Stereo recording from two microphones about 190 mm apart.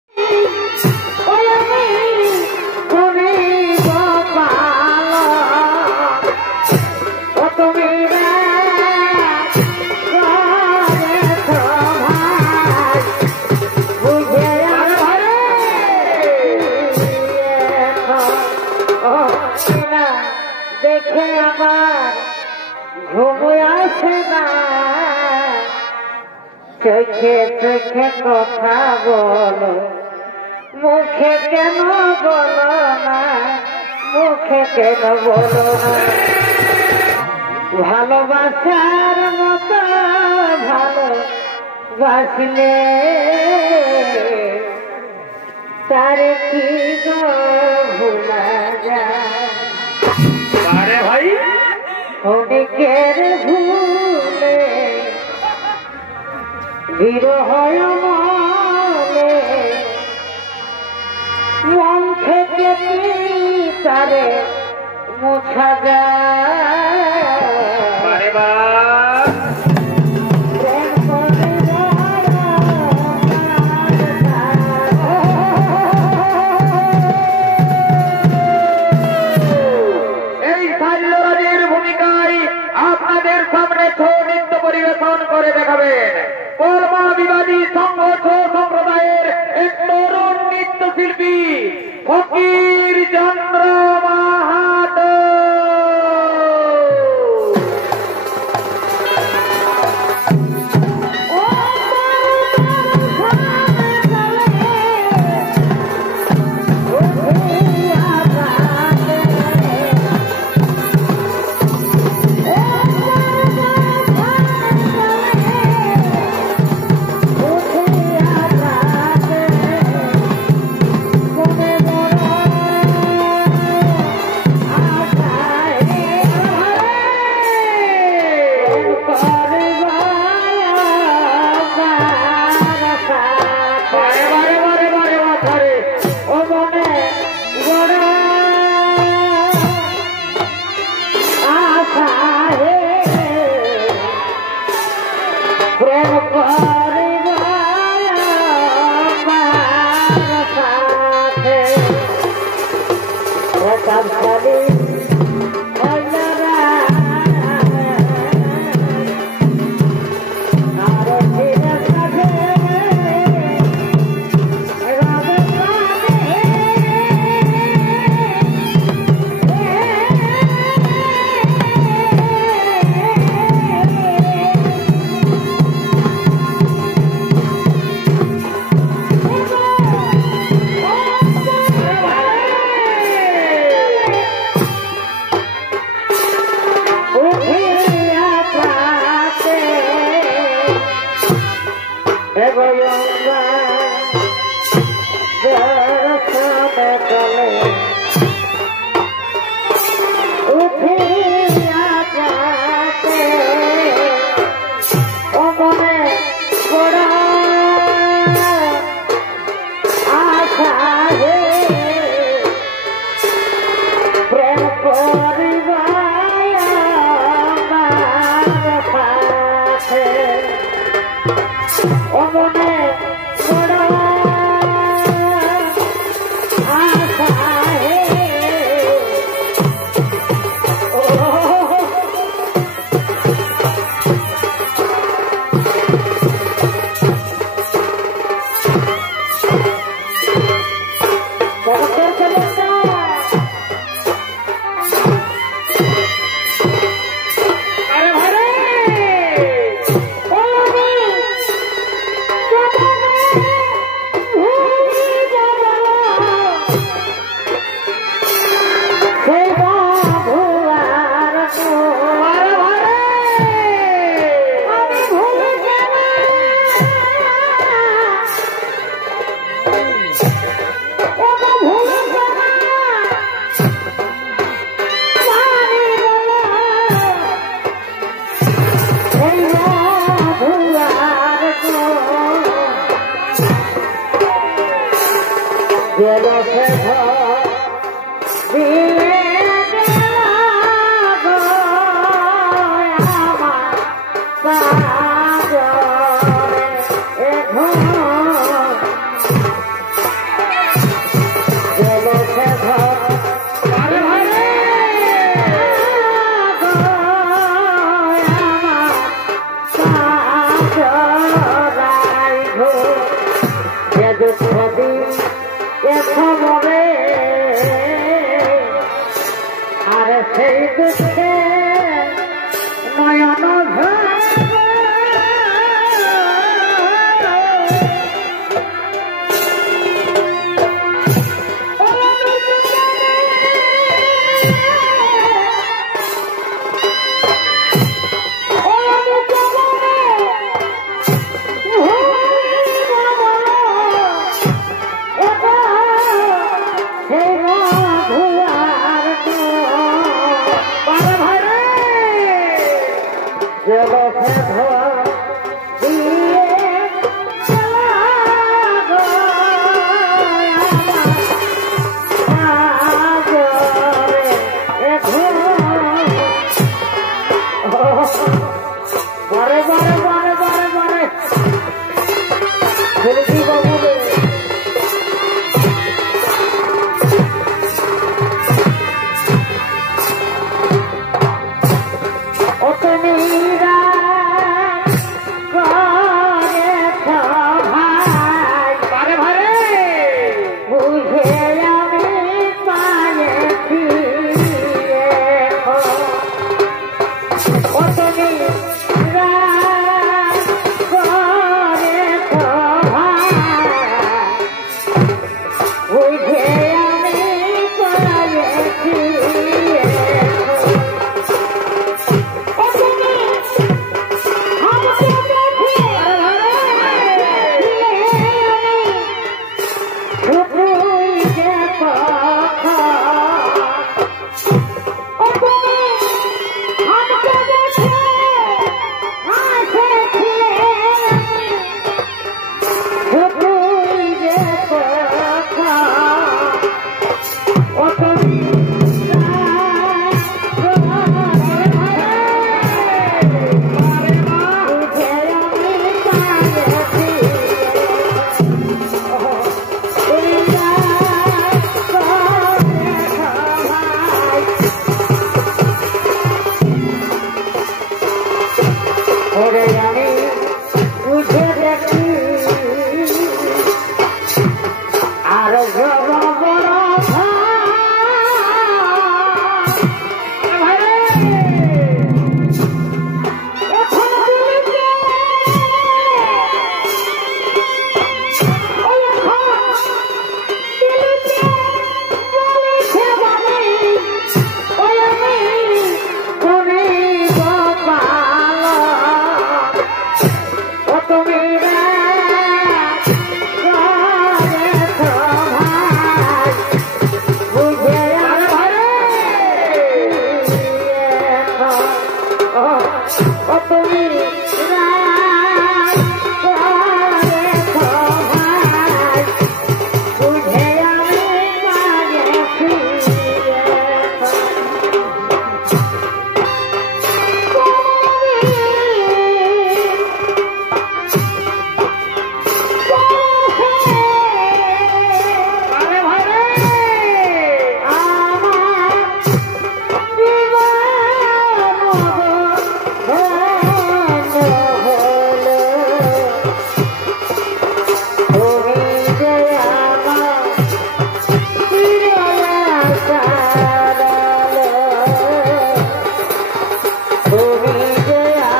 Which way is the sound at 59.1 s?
40° right (ahead or behind).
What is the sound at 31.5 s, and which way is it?
Music, 30° right (ahead or behind).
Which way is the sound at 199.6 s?
30° right (ahead or behind).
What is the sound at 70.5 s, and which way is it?
Music, 45° right (ahead or behind).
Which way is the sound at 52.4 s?
35° right (ahead or behind).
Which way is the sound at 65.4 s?
30° right (ahead or behind).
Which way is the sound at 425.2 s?
45° right (ahead or behind).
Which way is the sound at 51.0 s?
35° right (ahead or behind).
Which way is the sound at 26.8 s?
35° right (ahead or behind).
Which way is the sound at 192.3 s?
45° right (ahead or behind).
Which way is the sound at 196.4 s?
40° right (ahead or behind).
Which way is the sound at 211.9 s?
60° right (ahead or behind).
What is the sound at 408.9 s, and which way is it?
Music, 55° right (ahead or behind).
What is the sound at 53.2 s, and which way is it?
Music, 60° right (ahead or behind).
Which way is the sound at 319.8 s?
50° right (ahead or behind).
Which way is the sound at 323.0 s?
45° right (ahead or behind).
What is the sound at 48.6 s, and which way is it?
Carnatic music, 30° right (ahead or behind).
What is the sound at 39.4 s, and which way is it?
Music, 25° right (ahead or behind).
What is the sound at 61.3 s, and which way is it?
Music, 40° right (ahead or behind).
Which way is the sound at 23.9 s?
35° right (ahead or behind).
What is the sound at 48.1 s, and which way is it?
Music, 55° right (ahead or behind).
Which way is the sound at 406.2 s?
25° right (ahead or behind).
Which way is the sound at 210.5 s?
30° right (ahead or behind).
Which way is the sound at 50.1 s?
55° right (ahead or behind).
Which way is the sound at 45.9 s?
45° right (ahead or behind).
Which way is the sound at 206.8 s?
55° right (ahead or behind).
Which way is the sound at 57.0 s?
40° right (ahead or behind).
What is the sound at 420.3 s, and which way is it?
Music, 45° right (ahead or behind).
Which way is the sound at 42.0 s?
35° right (ahead or behind).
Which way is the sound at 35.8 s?
30° right (ahead or behind).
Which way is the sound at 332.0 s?
35° right (ahead or behind).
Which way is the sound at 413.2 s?
45° right (ahead or behind).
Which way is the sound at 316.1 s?
35° right (ahead or behind).